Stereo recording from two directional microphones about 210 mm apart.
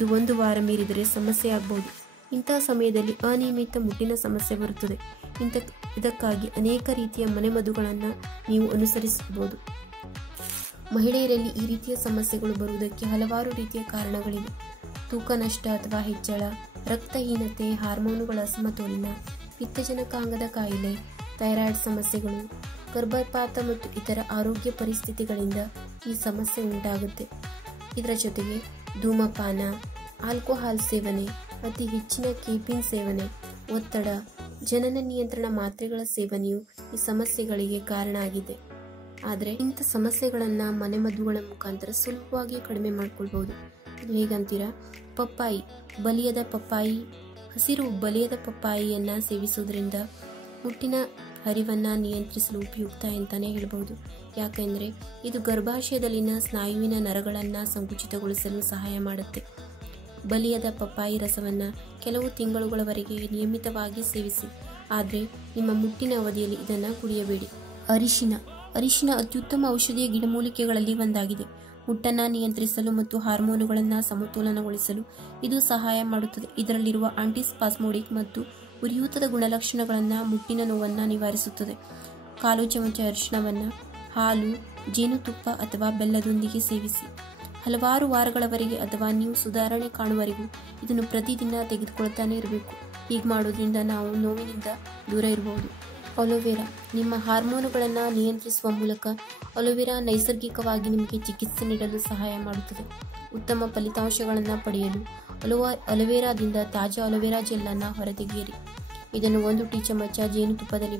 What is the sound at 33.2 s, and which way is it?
Music, centre (ahead or behind).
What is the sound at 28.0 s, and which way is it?
A woman's voice, 20° right (ahead or behind).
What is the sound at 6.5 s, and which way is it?
Speech, 35° right (ahead or behind).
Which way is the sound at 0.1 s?
35° right (ahead or behind).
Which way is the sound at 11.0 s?
20° right (ahead or behind).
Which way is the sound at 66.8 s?
20° right (ahead or behind).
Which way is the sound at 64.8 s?
25° right (ahead or behind).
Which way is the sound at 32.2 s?
20° right (ahead or behind).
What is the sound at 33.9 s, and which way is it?
A woman's voice, 20° right (ahead or behind).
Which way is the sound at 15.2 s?
20° right (ahead or behind).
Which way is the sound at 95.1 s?
20° right (ahead or behind).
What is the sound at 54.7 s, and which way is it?
Speech, 25° right (ahead or behind).